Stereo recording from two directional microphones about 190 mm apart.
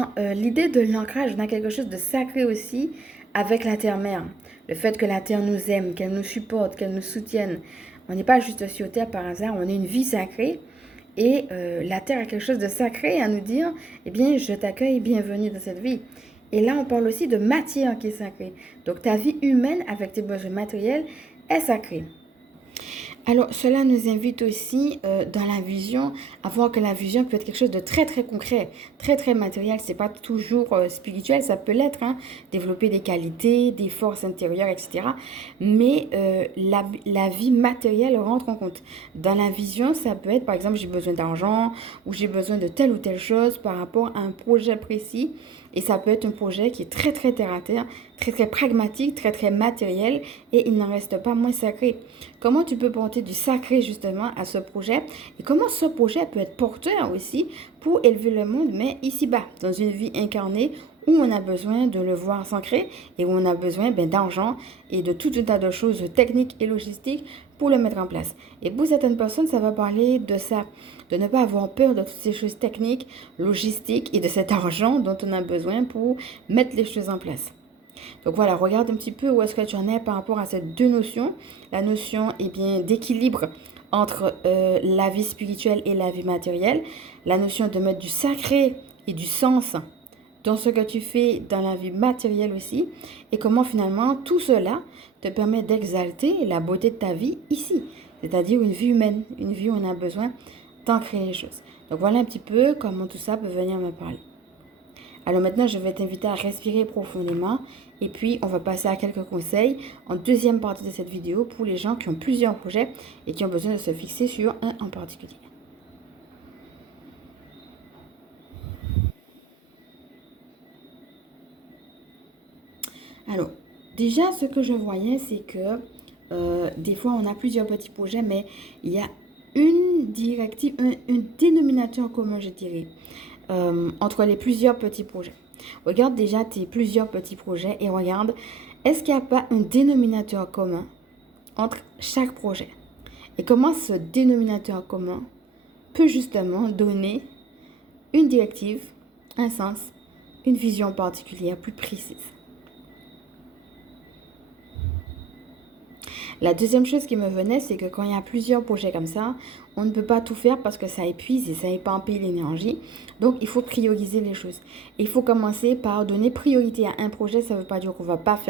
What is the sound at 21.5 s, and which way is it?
A woman's voice, 5° right (ahead or behind).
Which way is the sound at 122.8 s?
30° right (ahead or behind).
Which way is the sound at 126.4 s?
25° right (ahead or behind).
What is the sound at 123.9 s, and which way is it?
A woman's voice, 30° right (ahead or behind).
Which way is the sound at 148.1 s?
30° right (ahead or behind).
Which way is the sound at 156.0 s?
30° right (ahead or behind).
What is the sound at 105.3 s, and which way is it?
A woman's voice, 30° right (ahead or behind).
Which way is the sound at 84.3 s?
30° right (ahead or behind).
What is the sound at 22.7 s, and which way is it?
Speech, 35° right (ahead or behind).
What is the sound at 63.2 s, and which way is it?
A woman's voice, 25° right (ahead or behind).